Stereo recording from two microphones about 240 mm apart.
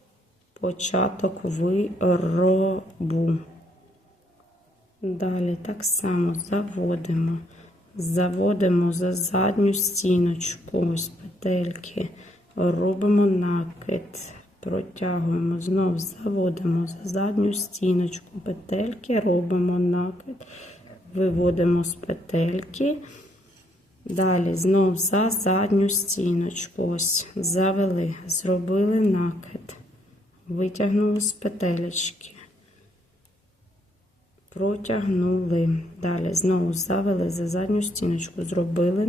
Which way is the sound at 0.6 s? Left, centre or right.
Left.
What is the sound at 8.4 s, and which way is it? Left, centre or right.
Speech, left.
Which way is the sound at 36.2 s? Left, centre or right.
Left.